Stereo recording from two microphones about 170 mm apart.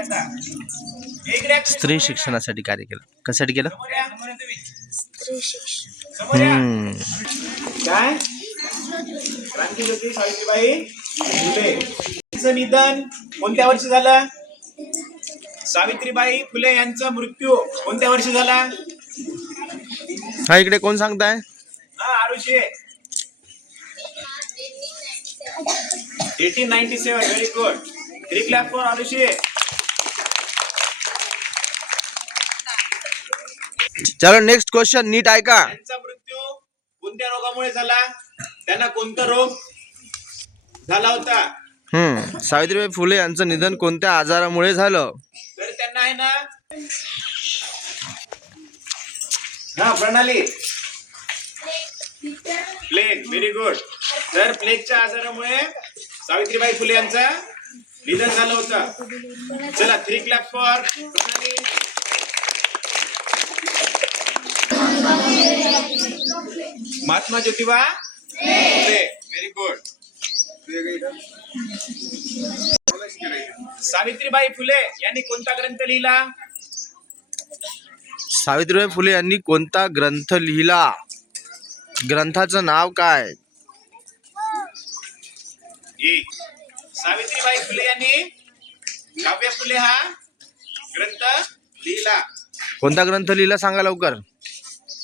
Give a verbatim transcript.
स्त्री शिक्षणासाठी कार्य केलं. कशासाठी केलं? स्त्री शिक्षण. हम्म काय क्रांतिज्योती सावित्रीबाई फुले. तिचं निधन कोणत्या वर्षी झालं? सावित्रीबाई फुले यांचा मृत्यू कोणत्या वर्षी झाला? हा इकडे कोण सांगताय? हा Arushi. Eighteen ninety seven. Very good. Three clap for Arushi. चलो नेक्स्ट क्वेश्चन नीट ऐका. यांचा मृत्यू कोणत्या रोगामुळे झाला? त्यांना कोणता रोग झाला होता? हम्म सावित्रीबाई फुले यांचं निधन कोणत्या आजारामुळे झालं? तर त्यांना आहे ना हा प्रणाली प्लेग. Very good. तर प्लेगच्या आजारामुळे सावित्रीबाई फुले यांचं निधन झालं होतं. चला थ्री क्लॅप फॉर प्रणाली. महात्मा ज्योतिबा फुले. Very good. सावित्रीबाई फुले यांनी कोणता ग्रंथ लिहिला? सावित्रीबाई फुले यांनी कोणता ग्रंथ लिहिला? ग्रंथाचं नाव काय? सावित्रीबाई फुले यांनी काव्य फुले हा ग्रंथ लिहिला. कोणता ग्रंथ लिहिला सांगा लवकर.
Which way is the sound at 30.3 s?
35° left (ahead or behind).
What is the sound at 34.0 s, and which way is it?
Speech, 10° right (ahead or behind).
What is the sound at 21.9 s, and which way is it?
Music, 30° right (ahead or behind).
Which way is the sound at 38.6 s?
55° right (ahead or behind).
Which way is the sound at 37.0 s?
50° right (ahead or behind).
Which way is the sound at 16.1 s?
45° right (ahead or behind).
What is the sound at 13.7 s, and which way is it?
Speech, 15° right (ahead or behind).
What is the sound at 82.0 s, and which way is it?
Speech, 15° right (ahead or behind).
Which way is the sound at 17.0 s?
35° right (ahead or behind).